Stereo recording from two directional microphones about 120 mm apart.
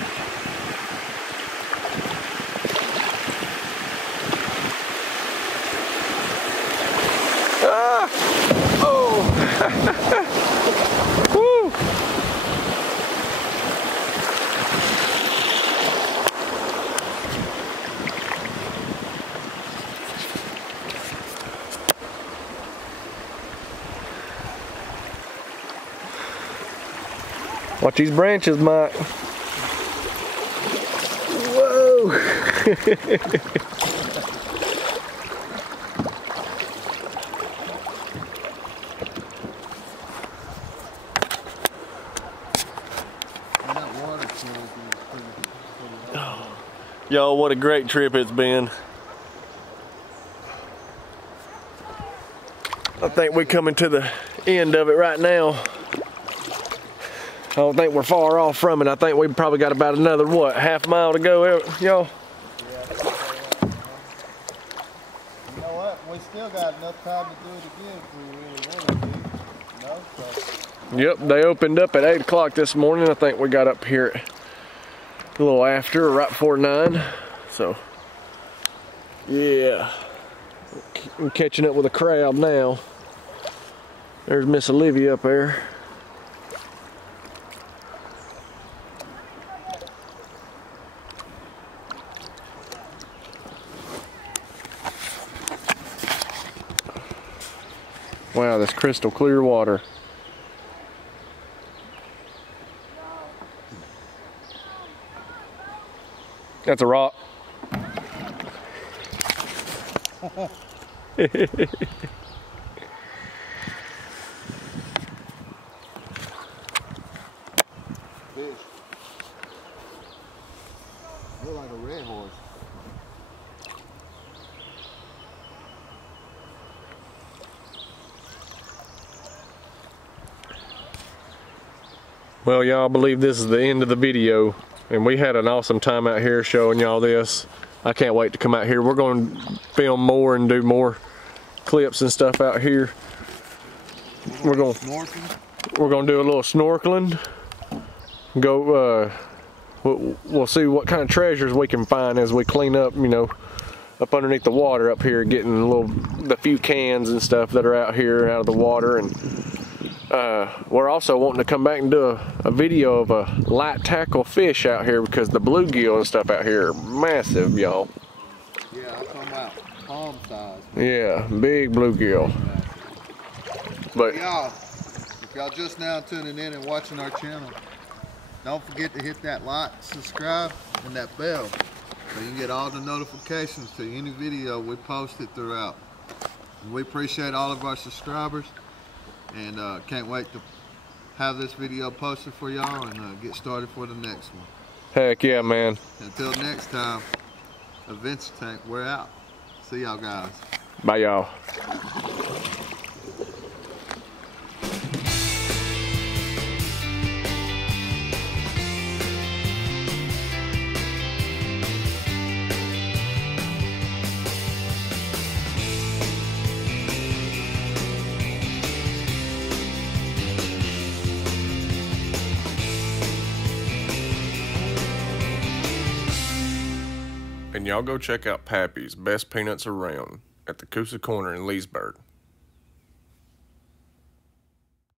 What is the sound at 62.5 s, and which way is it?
Boat, 25° right (ahead or behind).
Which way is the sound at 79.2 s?
35° left (ahead or behind).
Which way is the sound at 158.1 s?
25° left (ahead or behind).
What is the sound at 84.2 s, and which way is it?
Speech, 40° left (ahead or behind).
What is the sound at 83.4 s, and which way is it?
Boat, 50° left (ahead or behind).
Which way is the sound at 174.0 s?
10° left (ahead or behind).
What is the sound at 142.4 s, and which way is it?
Speech, 20° left (ahead or behind).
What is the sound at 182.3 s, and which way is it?
Speech, centre (ahead or behind).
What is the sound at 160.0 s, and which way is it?
Speech, 15° left (ahead or behind).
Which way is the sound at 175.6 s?
Centre (ahead or behind).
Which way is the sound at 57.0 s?
Centre (ahead or behind).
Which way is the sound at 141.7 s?
Centre (ahead or behind).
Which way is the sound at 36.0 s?
35° right (ahead or behind).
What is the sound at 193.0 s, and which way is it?
Speech, 5° left (ahead or behind).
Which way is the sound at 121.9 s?
25° left (ahead or behind).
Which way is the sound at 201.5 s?
30° left (ahead or behind).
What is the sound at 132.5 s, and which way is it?
Speech, centre (ahead or behind).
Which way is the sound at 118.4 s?
35° left (ahead or behind).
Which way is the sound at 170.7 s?
20° left (ahead or behind).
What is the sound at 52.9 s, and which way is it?
Speech, 20° left (ahead or behind).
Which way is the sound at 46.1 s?
15° left (ahead or behind).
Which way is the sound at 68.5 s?
40° left (ahead or behind).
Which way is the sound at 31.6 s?
10° right (ahead or behind).